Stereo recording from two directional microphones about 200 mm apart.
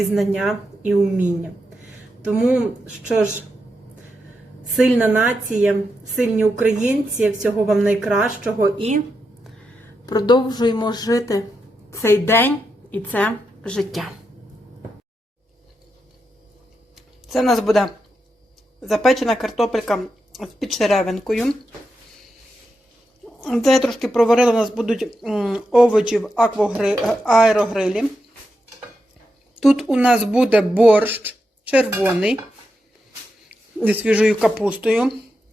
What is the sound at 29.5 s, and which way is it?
Speech, centre (ahead or behind).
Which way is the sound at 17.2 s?
Centre (ahead or behind).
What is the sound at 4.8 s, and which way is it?
A woman's voice, 10° right (ahead or behind).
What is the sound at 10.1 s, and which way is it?
A woman's voice, 20° left (ahead or behind).